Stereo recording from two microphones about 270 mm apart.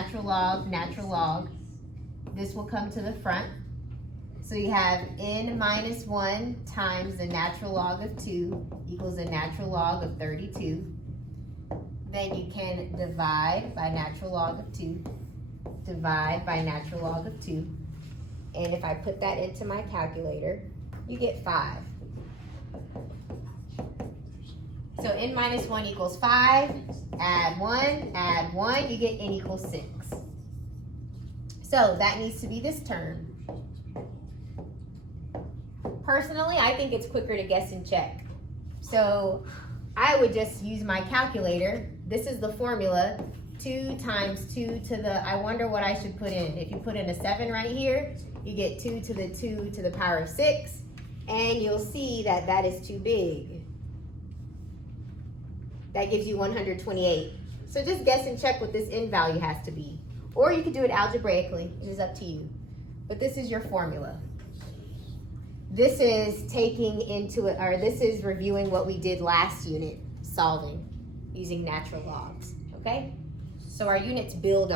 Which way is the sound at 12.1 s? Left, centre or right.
Centre.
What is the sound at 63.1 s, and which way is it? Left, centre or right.
A woman's voice, centre.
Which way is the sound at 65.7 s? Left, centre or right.
Centre.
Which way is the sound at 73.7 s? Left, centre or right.
Centre.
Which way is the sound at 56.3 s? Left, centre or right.
Centre.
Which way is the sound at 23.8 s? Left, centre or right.
Centre.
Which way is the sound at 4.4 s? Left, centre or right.
Centre.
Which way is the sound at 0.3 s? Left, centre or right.
Centre.